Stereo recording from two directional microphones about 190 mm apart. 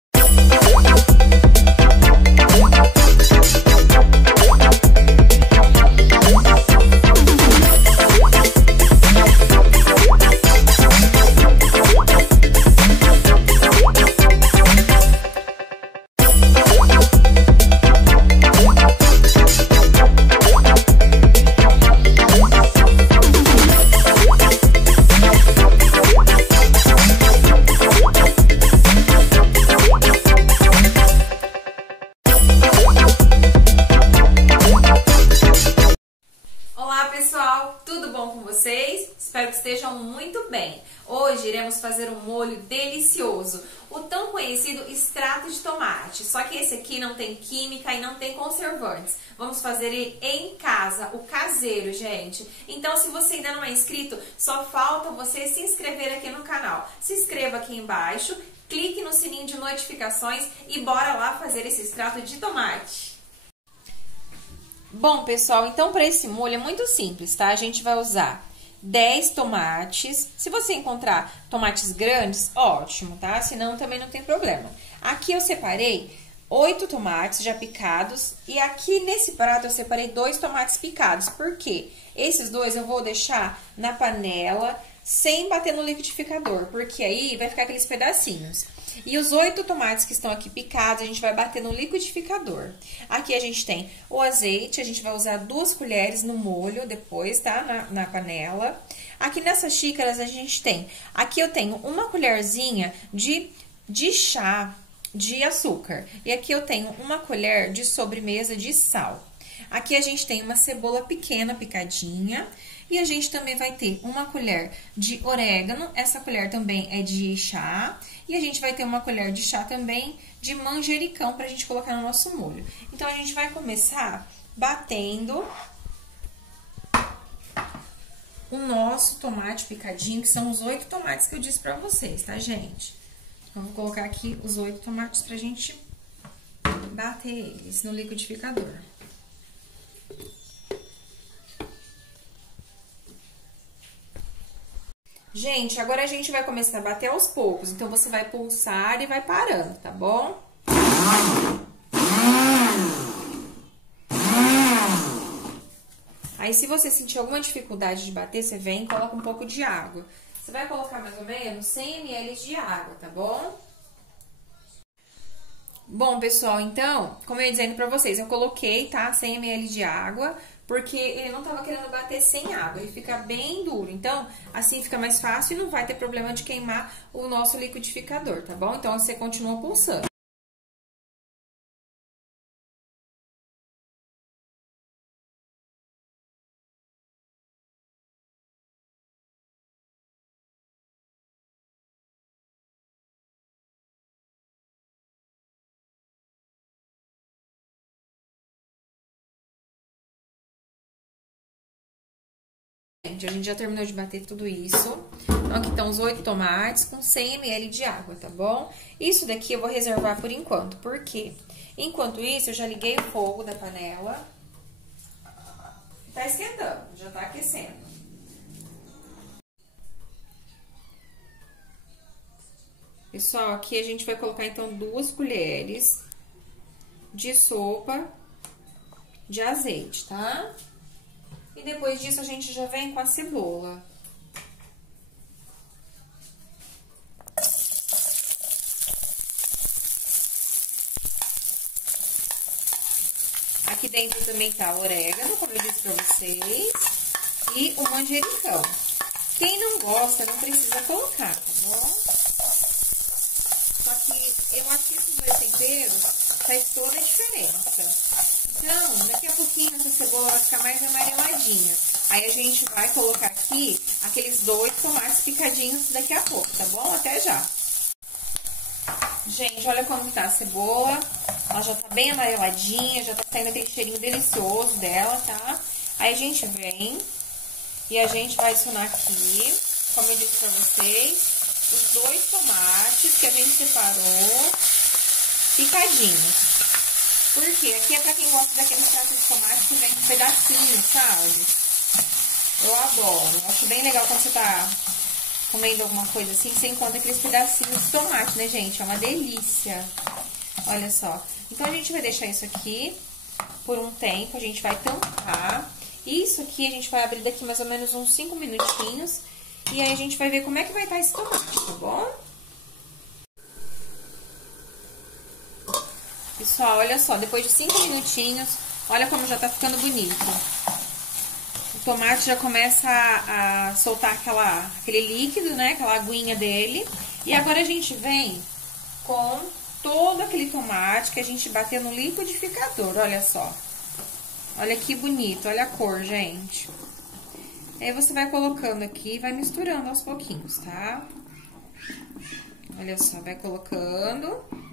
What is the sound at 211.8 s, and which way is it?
A woman's voice, 35° right (ahead or behind).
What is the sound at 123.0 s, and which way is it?
A woman's voice, 35° right (ahead or behind).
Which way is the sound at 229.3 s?
50° left (ahead or behind).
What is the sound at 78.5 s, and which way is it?
A woman's voice, 30° right (ahead or behind).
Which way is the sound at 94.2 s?
45° right (ahead or behind).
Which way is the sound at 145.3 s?
45° right (ahead or behind).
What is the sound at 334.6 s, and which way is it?
A woman's voice, 50° left (ahead or behind).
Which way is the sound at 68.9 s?
35° right (ahead or behind).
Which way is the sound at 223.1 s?
50° left (ahead or behind).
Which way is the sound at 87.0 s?
50° right (ahead or behind).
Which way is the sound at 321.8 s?
45° left (ahead or behind).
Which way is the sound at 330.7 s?
45° left (ahead or behind).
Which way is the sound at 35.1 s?
Centre (ahead or behind).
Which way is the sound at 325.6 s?
50° left (ahead or behind).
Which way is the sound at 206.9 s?
50° right (ahead or behind).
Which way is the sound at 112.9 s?
55° right (ahead or behind).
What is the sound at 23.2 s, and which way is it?
Music, centre (ahead or behind).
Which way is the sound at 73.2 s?
35° right (ahead or behind).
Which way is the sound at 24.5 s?
Centre (ahead or behind).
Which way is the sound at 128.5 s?
60° right (ahead or behind).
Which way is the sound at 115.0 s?
50° right (ahead or behind).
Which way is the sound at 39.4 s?
Centre (ahead or behind).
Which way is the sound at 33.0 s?
Centre (ahead or behind).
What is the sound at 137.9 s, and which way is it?
A woman's voice, 60° right (ahead or behind).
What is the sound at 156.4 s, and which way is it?
A woman's voice, 55° right (ahead or behind).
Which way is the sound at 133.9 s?
55° right (ahead or behind).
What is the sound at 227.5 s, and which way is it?
A woman's voice, 45° left (ahead or behind).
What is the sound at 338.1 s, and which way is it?
A woman's voice, 50° left (ahead or behind).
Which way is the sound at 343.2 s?
50° left (ahead or behind).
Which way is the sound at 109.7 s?
55° right (ahead or behind).